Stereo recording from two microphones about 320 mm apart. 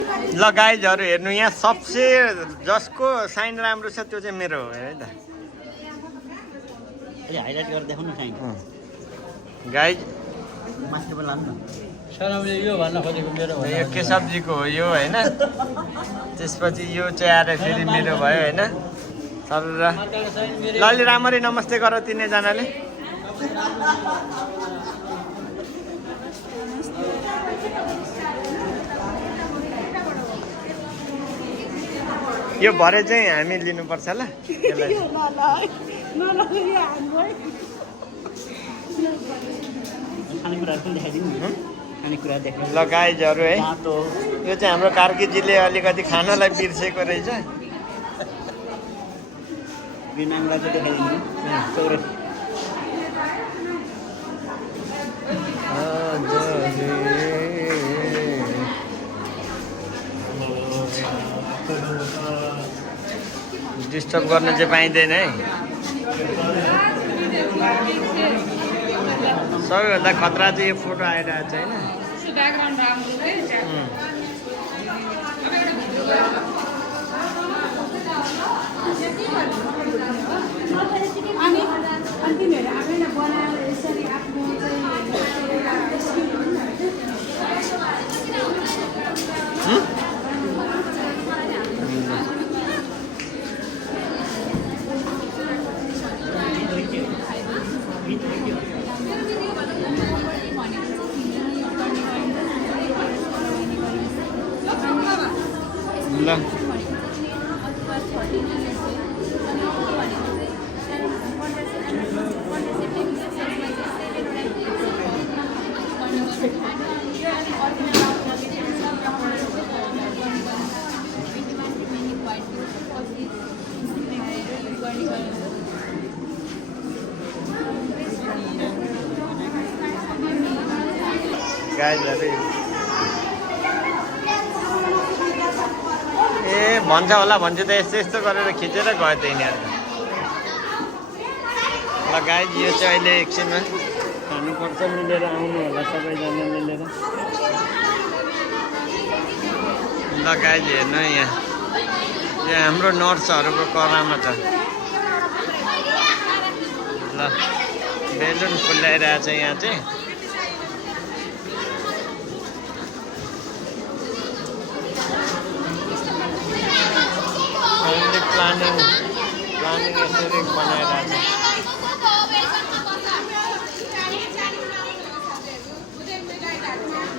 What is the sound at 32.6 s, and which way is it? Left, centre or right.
A man's voice, centre.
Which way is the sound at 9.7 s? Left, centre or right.
Centre.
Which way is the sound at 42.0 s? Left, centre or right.
Left.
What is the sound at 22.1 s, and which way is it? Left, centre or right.
Speech, centre.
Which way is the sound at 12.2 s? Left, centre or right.
Centre.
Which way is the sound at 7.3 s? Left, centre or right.
Centre.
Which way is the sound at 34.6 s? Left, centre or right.
Left.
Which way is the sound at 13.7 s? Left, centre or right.
Centre.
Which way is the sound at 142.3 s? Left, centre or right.
Centre.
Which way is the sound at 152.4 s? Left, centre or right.
Centre.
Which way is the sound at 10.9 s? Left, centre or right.
Centre.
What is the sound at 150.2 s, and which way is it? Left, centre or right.
A man's voice, centre.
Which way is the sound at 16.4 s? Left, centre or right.
Centre.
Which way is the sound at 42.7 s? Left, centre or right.
Centre.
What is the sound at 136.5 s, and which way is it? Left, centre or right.
A man's voice, centre.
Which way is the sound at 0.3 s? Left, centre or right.
Centre.